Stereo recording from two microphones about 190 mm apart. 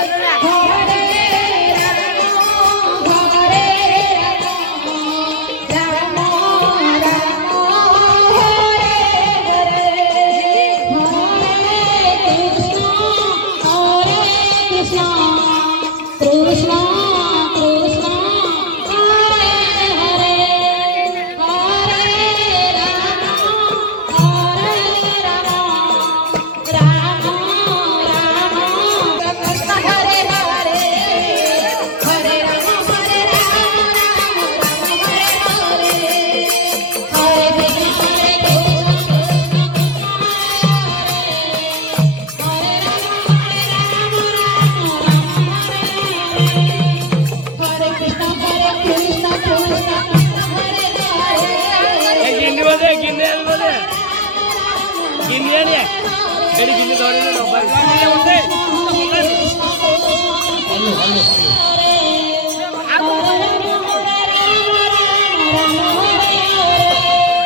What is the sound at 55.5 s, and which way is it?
Music, 40° right (ahead or behind).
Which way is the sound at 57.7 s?
55° right (ahead or behind).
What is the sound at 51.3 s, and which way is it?
Music, 45° right (ahead or behind).